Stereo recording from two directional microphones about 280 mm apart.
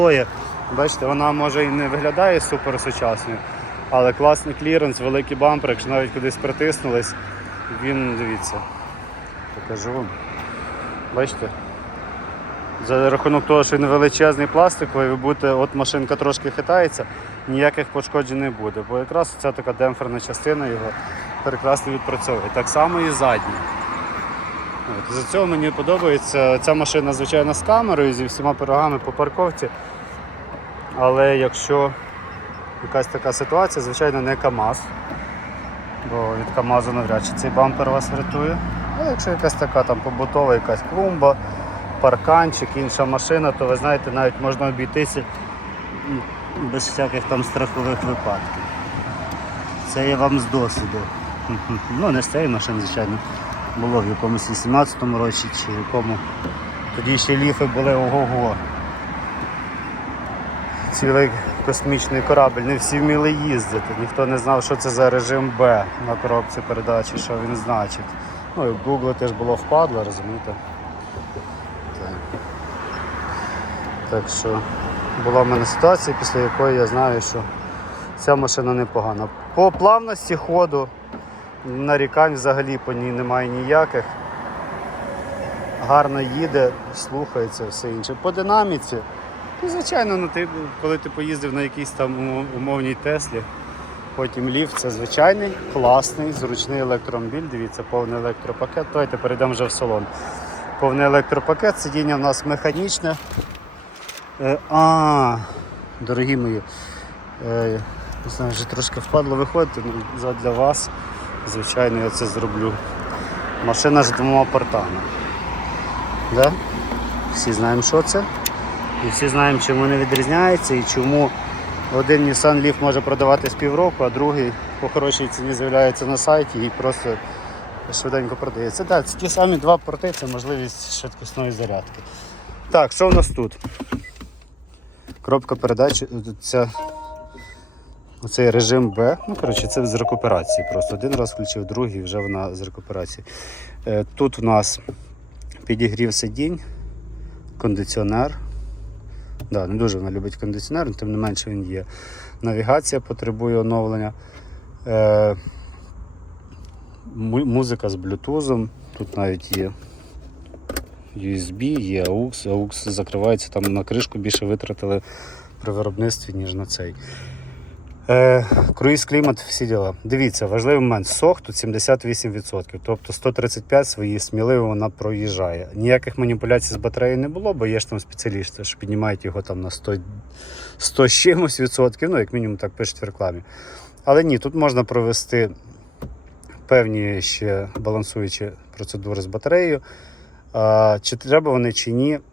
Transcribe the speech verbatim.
Бачите, вона може і не виглядає супер сучасною, але класний кліренс, великий бампер, якщо навіть кудись притиснулись, він, дивіться, покажу вам. Бачите? За рахунок того, що він величезний пластиковий, ви будете, от машинка трошки хитається, ніяких пошкоджень не буде, бо якраз ця така демпферна частина його прекрасно відпрацьовує. Так само і задній. От, за цього мені подобається, ця машина, звичайно, з камерою, зі всіма пирогами по парковці, але якщо якась така ситуація, звичайно, не КАМАЗ, бо від КАМАЗу навряд чи цей бампер вас врятує, але якщо якась така там побутова якась клумба, парканчик, інша машина, то ви знаєте, навіть можна обійтися без всяких там страхових випадків. Це я вам з досвіду. Ну, не з цієї машини, звичайно, було в якомусь вісімнадцятому році, чи в якому тоді ще ліфи були ого-го. Цілий космічний корабль, не всі вміли їздити, ніхто не знав, що це за режим Б на коробці передачі, що він значить. Ну і в Google теж було впадло, розумієте. Так. так що була в мене ситуація, після якої я знаю, що ця машина непогана. По плавності ходу нарікань взагалі по ній немає ніяких. Гарно їде, слухається, все інше. По динаміці, ну, звичайно, ну, ти, коли ти поїздив на якійсь там умовній Теслі, потім ліфт, це звичайний, класний, зручний електромобіль, дивіться, повний електропакет. Давайте перейдемо вже в салон. Повний електропакет, сидіння в нас механічне. Е, а, дорогі мої, е, не знаю, вже трошки впадло виходити, але для вас, звичайно, я це зроблю. Машина з двома портами. Да? Всі знаємо, що це. І всі знаємо, чим вони відрізняються і чому один Nissan Leaf може продаватись півроку, а другий по хорошій ціні з'являється на сайті і просто швиденько продається. Так, це ті самі два порти, це можливість швидкісної зарядки. Так, що в нас тут? Коробка передач, це, оцей режим Б, ну коротше це з рекуперації, просто один раз включив, другий вже вона з рекуперації. Тут у нас підігрів сидінь, кондиціонер. Да, не дуже вона любить кондиціонер, але тим не менше він є. Навігація потребує оновлення. Е, музика з блютузом. Тут навіть є ю ес бі, є аукс. аукс закривається, там на кришку більше витратили при виробництві, ніж на цей. Е, круїз, клімат, всі діла. Дивіться, важливий момент. Сох тут сімдесят вісім відсотків, тобто сто тридцять п'ять свої сміливо вона проїжджає. Ніяких маніпуляцій з батареєю не було, бо є ж там спеціалісти, що піднімають його там на сто, сто з чимось відсотків, ну як мінімум так пишуть в рекламі. Але ні, тут можна провести певні ще балансуючі процедури з батареєю. А, чи треба вони чи ні,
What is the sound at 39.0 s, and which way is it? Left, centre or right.
Speech, centre.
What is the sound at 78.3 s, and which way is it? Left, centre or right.
Speech, centre.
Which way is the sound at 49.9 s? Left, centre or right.
Centre.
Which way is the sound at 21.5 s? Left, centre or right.
Centre.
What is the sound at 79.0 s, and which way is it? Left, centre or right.
Speech, centre.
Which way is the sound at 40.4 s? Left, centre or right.
Centre.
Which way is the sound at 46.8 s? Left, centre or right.
Centre.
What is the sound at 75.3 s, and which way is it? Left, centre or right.
Speech, centre.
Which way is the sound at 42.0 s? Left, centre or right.
Centre.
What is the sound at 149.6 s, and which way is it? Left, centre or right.
Speech, centre.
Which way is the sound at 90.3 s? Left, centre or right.
Centre.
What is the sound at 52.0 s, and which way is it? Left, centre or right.
Speech, centre.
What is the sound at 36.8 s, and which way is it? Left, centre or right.
Speech, left.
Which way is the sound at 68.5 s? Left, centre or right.
Centre.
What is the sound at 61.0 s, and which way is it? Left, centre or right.
Speech, centre.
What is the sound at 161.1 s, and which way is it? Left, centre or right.
Speech, centre.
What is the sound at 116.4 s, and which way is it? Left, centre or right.
Speech, centre.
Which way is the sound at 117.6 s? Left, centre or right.
Centre.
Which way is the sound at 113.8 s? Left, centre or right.
Centre.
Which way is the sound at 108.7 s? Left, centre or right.
Centre.